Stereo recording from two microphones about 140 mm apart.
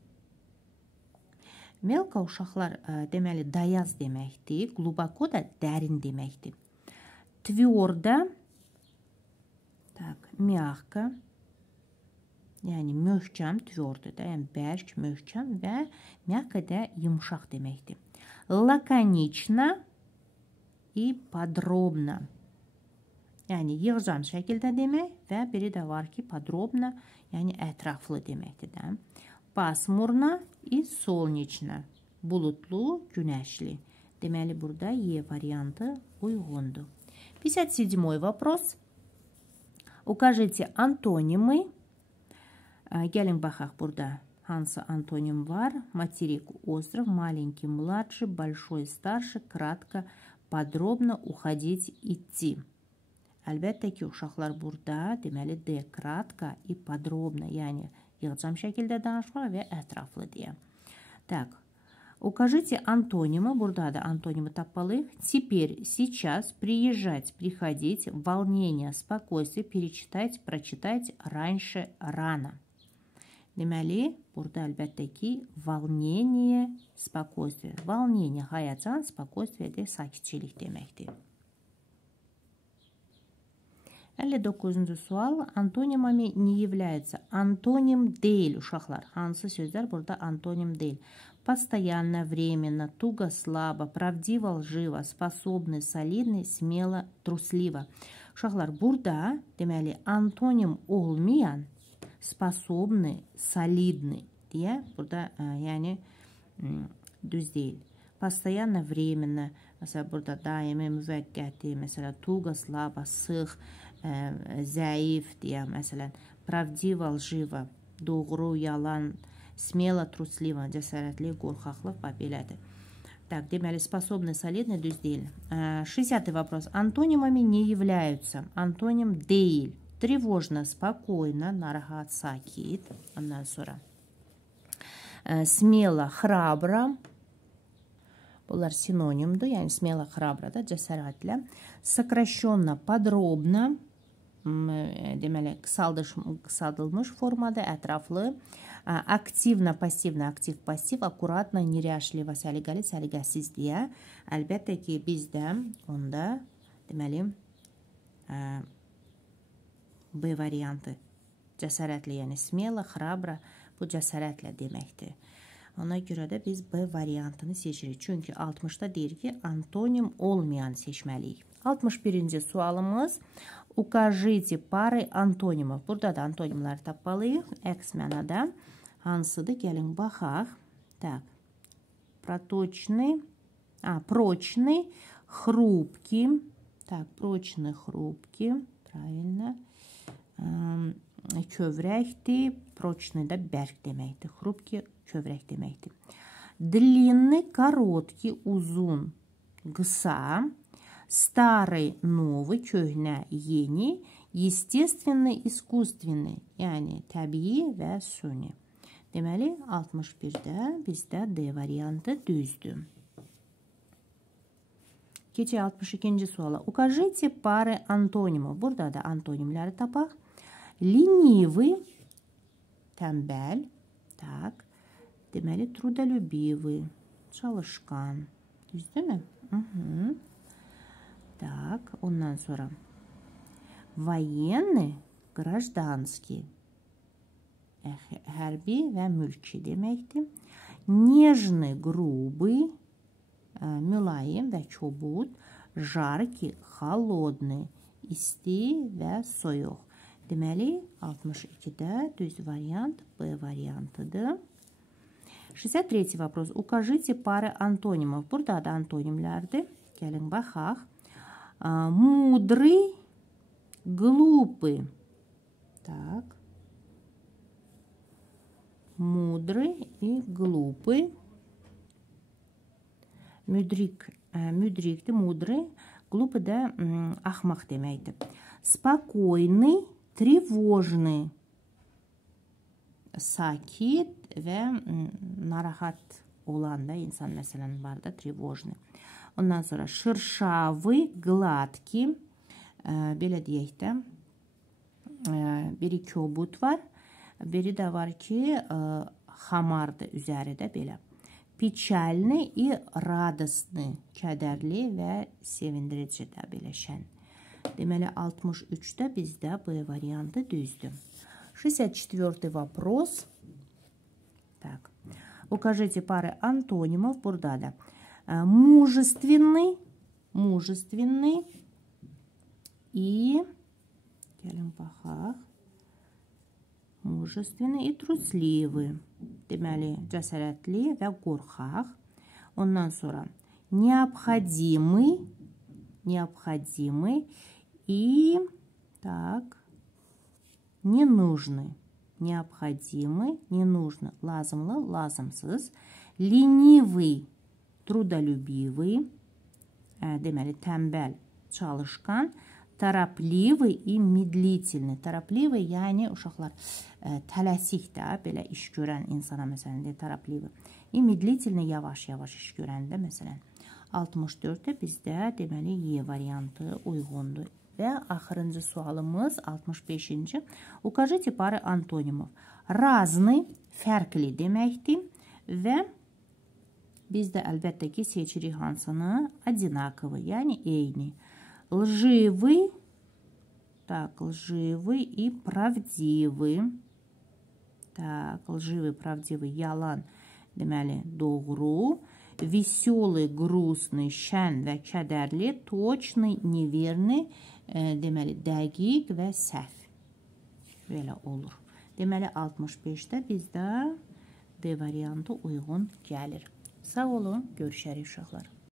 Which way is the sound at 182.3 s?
15° right (ahead or behind).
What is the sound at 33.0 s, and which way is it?
A woman's voice, 10° left (ahead or behind).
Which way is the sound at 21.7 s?
10° right (ahead or behind).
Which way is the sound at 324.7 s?
35° right (ahead or behind).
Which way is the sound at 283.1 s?
25° right (ahead or behind).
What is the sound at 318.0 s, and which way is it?
A woman's voice, 15° right (ahead or behind).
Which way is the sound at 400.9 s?
5° right (ahead or behind).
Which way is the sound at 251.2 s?
25° right (ahead or behind).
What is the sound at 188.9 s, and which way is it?
Speech, 35° right (ahead or behind).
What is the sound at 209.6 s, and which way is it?
Speech, 30° right (ahead or behind).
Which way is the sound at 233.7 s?
15° right (ahead or behind).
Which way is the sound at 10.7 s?
Centre (ahead or behind).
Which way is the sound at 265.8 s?
30° right (ahead or behind).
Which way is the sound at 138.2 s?
30° right (ahead or behind).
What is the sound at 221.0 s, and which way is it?
Speech, 25° right (ahead or behind).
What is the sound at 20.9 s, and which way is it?
Speech, 5° left (ahead or behind).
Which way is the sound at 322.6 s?
25° right (ahead or behind).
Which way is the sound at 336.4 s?
10° right (ahead or behind).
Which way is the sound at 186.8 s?
30° right (ahead or behind).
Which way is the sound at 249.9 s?
15° right (ahead or behind).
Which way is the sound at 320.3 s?
35° right (ahead or behind).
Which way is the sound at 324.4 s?
15° right (ahead or behind).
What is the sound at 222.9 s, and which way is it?
Speech, 30° right (ahead or behind).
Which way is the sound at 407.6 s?
15° right (ahead or behind).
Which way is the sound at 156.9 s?
Centre (ahead or behind).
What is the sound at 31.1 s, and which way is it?
Speech, 10° right (ahead or behind).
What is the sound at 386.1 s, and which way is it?
A woman's voice, 15° right (ahead or behind).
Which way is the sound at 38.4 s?
15° left (ahead or behind).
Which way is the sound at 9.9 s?
15° left (ahead or behind).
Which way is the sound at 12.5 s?
10° right (ahead or behind).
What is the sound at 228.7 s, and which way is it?
Speech, 30° right (ahead or behind).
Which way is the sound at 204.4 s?
15° right (ahead or behind).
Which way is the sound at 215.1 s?
10° right (ahead or behind).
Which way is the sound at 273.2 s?
15° right (ahead or behind).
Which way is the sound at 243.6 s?
30° right (ahead or behind).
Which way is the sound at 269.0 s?
10° right (ahead or behind).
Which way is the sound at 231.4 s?
10° right (ahead or behind).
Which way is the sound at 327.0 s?
10° right (ahead or behind).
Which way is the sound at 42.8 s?
10° left (ahead or behind).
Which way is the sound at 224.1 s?
10° right (ahead or behind).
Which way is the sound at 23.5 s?
10° right (ahead or behind).